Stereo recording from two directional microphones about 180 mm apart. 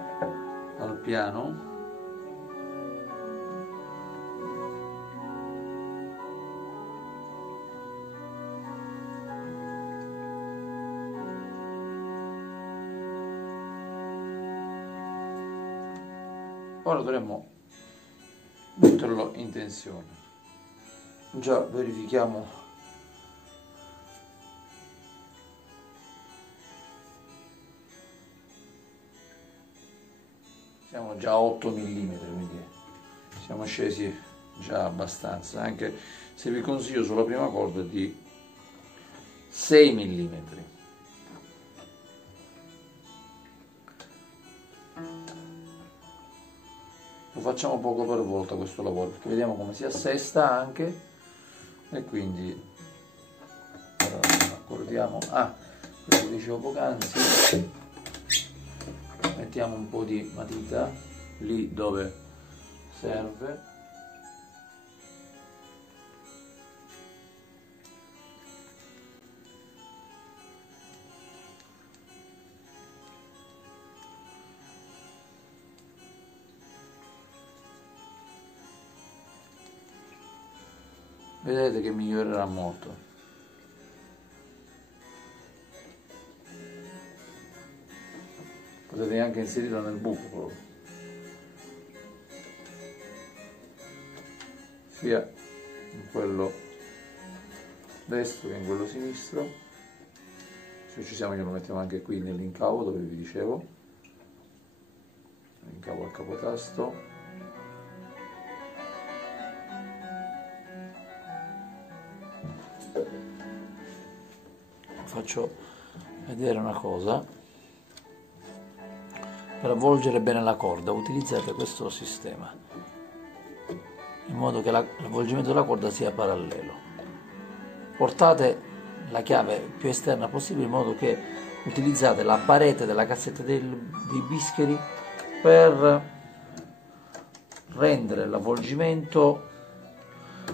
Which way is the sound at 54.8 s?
10° right (ahead or behind).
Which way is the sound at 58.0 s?
10° left (ahead or behind).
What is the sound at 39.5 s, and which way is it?
Speech, 5° right (ahead or behind).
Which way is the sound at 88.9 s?
10° right (ahead or behind).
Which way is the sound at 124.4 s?
40° right (ahead or behind).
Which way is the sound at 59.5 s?
5° right (ahead or behind).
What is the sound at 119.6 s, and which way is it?
Speech, 35° right (ahead or behind).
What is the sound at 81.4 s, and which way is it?
Speech, 5° right (ahead or behind).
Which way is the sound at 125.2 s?
30° right (ahead or behind).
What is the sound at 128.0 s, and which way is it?
Speech, 30° right (ahead or behind).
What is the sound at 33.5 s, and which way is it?
Speech, 5° right (ahead or behind).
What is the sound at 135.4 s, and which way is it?
Speech, 30° right (ahead or behind).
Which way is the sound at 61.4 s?
10° right (ahead or behind).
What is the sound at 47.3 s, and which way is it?
Speech, 5° right (ahead or behind).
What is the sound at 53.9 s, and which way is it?
Music, 10° left (ahead or behind).